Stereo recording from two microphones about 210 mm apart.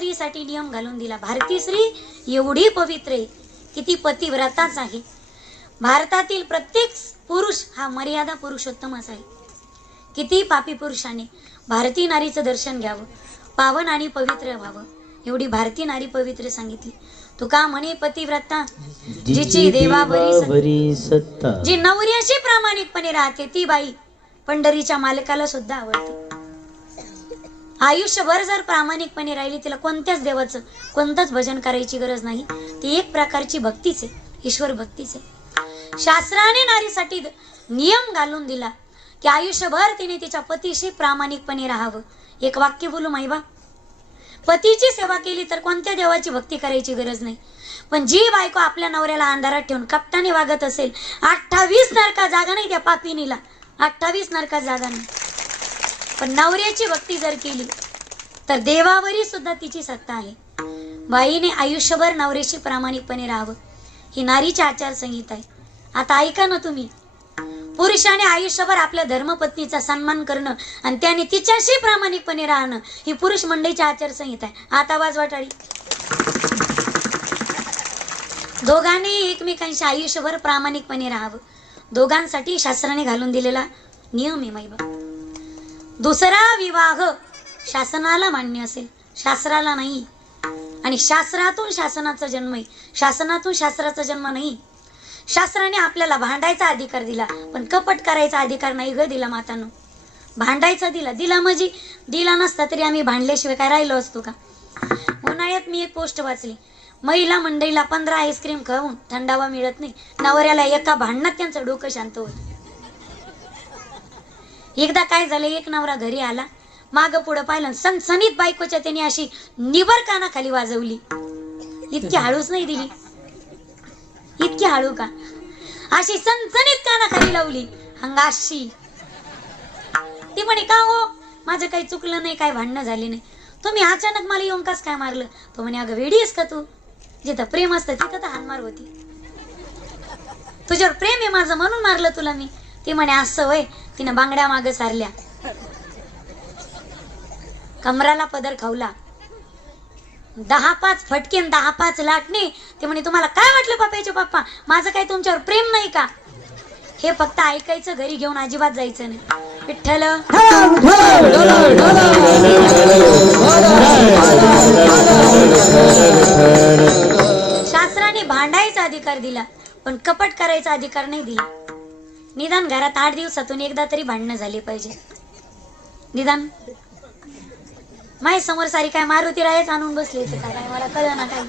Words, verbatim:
स्त्रीसाठी नियम घालून दिला. भारतीय स्त्री एवढी पवित्र आहे की ती पतिव्रताच आहे. भारतातील प्रत्येक पुरुष हा मर्यादा पुरुषोत्तमच आहे. किती पापी पुरुषाने भारतीय नारीचं दर्शन घ्यावं, पावन आणि पवित्र व्हावं, एवढी भारतीय नारी पवित्र सांगितली. तुका म्हणे पतिव्रता जिची देवावरी सत्ता, जी नवऱ्याशी प्रामाणिकपणे राहते ती बाई पंढरीच्या मालकाला सुद्धा आवडते. आयुष्यभर जर प्रामाणिकपणे राहिली तिला कोणत्याच देवाचं कोणतंच भजन करायची गरज नाही. ती एक प्रकारची भक्तीच आहे, ईश्वर भक्तीच आहे. शास्त्राने नारीसाठी नियम घालून दिला की आयुष्यभर तिने तिच्या पतीशी प्रामाणिकपणे राहावं. एक वाक्य बोलू माईबा, पतीची सेवा केली तर कोणत्या देवाची भक्ती करायची गरज नाही. पण जी बायको आपल्या नवऱ्याला अंधारात ठेवून कपटाने वागत असेल, अठ्ठावीस नरका जागा नाही त्या पापिनीला, अठ्ठावीस नरका जागा नाही. पण नवऱ्याची भक्ती जर केली तर देवावरी सुद्धा तिची सत्ता आहे. बाईने आयुष्यभर नवऱ्याशी प्रामाणिकपणे राहावं, ही नारीची आचारसंहिता आहे. आता ऐका ना तुम्ही, पुरुषाने आयुष्यभर आपल्या धर्मपत्नीचा सन्मान करणं आणि त्याने तिच्याशी प्रामाणिकपणे राहणं ही पुरुष मंडळीची आचारसंहिता आहे. आता आवाज वाटाळी. दोघांनी एकमेकांशी आयुष्यभर प्रामाणिकपणे राहावं, दोघांसाठी शास्त्राने घालून दिलेला नियम आहे माईबा. दुसरा विवाह शासनाला मान्य असेल, शास्त्राला नाही. आणि शास्त्रातून शासनाचा जन्म आहे, शासनातून शास्त्राचा जन्म नाही. शास्त्राने आपल्याला भांडायचा अधिकार दिला पण कपट करायचा अधिकार नाही ग दिला मातांनो. भांडायचा दिला दिला म्हणजे दिला नसता तरी आम्ही भांडल्याशिवाय काय राहिलो असतो का. उन्हाळ्यात मी एक पोस्ट वाचली, महिला मंडळीला पंधरा आईस्क्रीम खाऊन थंडावा मिळत नाही, नवऱ्याला एका भांडणात त्यांचं डोकं शांत होत. एकदा काय झालं, एक नवरा घरी आला, माग पुढं पाहिलं, सणसणीत बायकोच्या त्याने अशी निबर कानाखाली वाजवली. इतकी हळूच नाही दिली, इतकी हळू का, अशी सणसणीत कानाखाली लावली अंगाशी. ती म्हणे का हो, माझं काही चुकलं नाही, काय भांडणं झाले नाही, तुम्ही अचानक मला येऊन कस काय मारलं. तो म्हणे अगं वेडी आहेस का तू, जिथं प्रेम असतं तिथं तर हानमार होती, तुझ्यावर प्रेम आहे माझं म्हणून मारलं तुला मी. ती म्हणे असं वय, तिने बांगड्या माग सारल्या, कमराला पदर खावला, दहा पाच फटके दहा पाच लाटणे. ते म्हणे तुम्हाला काय वाटलं पप्पाचे पप्पा, माझं काय तुमच्यावर प्रेम नाही का. हे फक्त ऐकायचं, घरी घेऊन अजिबात जायचं नाही. विठ्ठल शास्त्राने भांडायचा अधिकार दिला पण कपट करायचा अधिकार नाही दिला. निदान घरात आठ दिवसातून एकदा तरी भांडणं झाले पाहिजे. निदान माझ्या समोर सारी काय मारुती रायच आणून बसले होते काय, मला कळलं ना काही.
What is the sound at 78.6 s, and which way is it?
A woman's voice, centre (ahead or behind).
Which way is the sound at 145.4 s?
15° right (ahead or behind).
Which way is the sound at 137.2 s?
Centre (ahead or behind).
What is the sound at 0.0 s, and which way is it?
A woman's voice, centre (ahead or behind).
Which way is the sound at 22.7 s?
Centre (ahead or behind).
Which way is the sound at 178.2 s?
Centre (ahead or behind).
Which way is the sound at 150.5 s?
Centre (ahead or behind).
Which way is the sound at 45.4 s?
Centre (ahead or behind).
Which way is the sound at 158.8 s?
Centre (ahead or behind).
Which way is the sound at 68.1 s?
Centre (ahead or behind).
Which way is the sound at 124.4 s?
Centre (ahead or behind).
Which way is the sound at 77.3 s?
Centre (ahead or behind).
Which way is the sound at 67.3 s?
Centre (ahead or behind).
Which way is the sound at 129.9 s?
Centre (ahead or behind).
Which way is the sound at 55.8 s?
20° left (ahead or behind).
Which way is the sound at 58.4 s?
Centre (ahead or behind).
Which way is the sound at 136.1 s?
Centre (ahead or behind).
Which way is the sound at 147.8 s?
Centre (ahead or behind).